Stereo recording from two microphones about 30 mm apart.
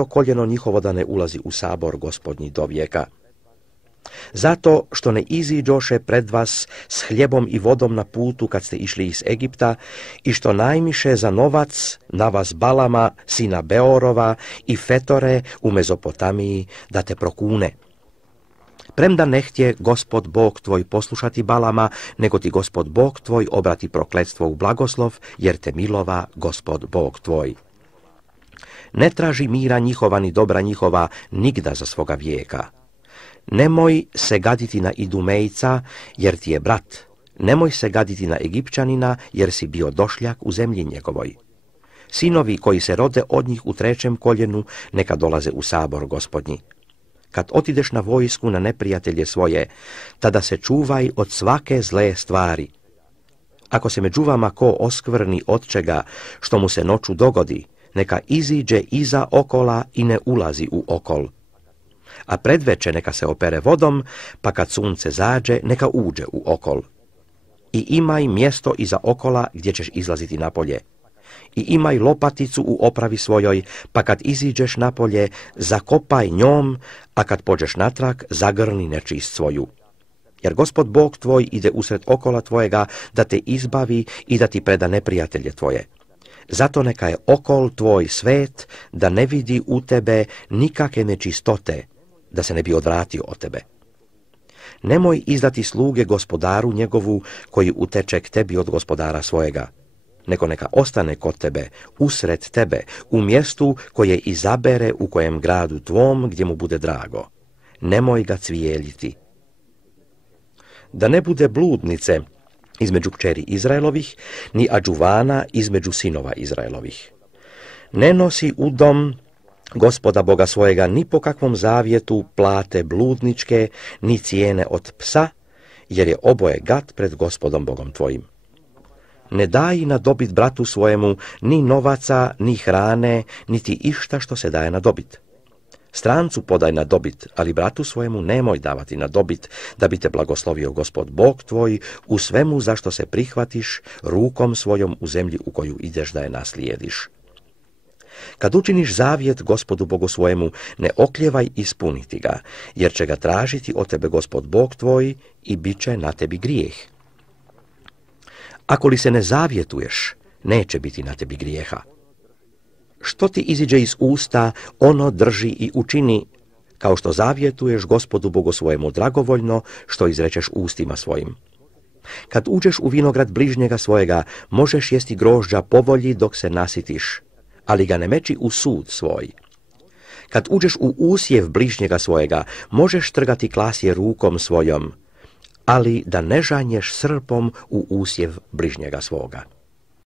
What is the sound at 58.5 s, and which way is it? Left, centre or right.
Speech, left.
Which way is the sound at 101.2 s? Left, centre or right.
Left.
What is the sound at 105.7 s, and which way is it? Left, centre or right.
Speech, left.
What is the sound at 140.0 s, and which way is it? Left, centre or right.
Speech, left.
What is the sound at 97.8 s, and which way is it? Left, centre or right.
Speech, left.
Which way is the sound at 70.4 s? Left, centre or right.
Left.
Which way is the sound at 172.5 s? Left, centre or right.
Left.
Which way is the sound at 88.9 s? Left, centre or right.
Centre.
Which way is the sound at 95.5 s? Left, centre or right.
Left.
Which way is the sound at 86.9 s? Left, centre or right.
Left.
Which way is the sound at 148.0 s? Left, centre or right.
Centre.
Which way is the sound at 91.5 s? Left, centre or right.
Left.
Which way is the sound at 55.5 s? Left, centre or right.
Left.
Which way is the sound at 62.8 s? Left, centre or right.
Left.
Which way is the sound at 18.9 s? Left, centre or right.
Centre.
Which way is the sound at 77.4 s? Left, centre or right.
Left.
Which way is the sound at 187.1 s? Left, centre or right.
Left.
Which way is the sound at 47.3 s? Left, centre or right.
Centre.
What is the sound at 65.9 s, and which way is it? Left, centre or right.
Speech, left.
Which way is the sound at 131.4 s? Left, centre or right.
Centre.